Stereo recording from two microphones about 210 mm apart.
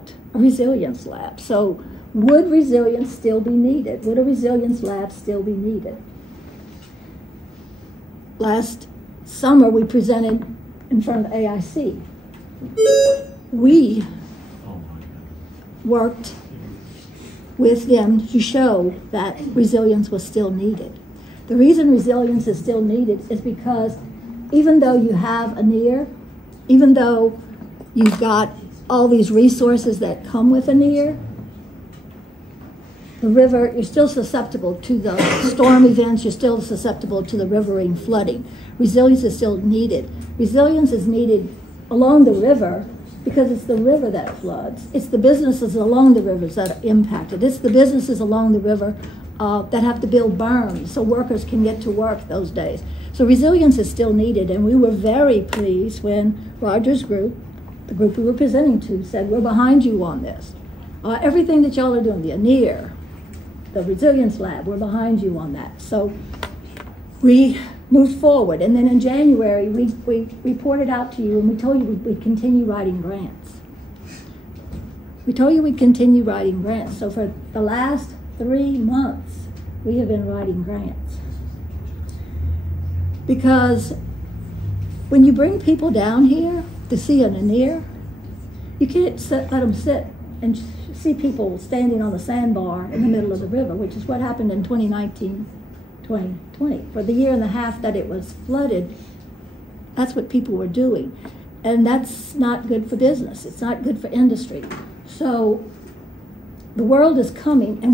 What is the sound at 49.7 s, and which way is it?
A woman's voice, centre (ahead or behind).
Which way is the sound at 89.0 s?
25° left (ahead or behind).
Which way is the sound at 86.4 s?
Centre (ahead or behind).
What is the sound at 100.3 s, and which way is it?
A woman's voice, 5° left (ahead or behind).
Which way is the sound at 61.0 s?
25° left (ahead or behind).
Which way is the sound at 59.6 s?
Centre (ahead or behind).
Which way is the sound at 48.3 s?
25° left (ahead or behind).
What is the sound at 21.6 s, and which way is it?
Speech, centre (ahead or behind).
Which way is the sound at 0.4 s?
Centre (ahead or behind).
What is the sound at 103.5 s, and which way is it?
A woman's voice, 25° left (ahead or behind).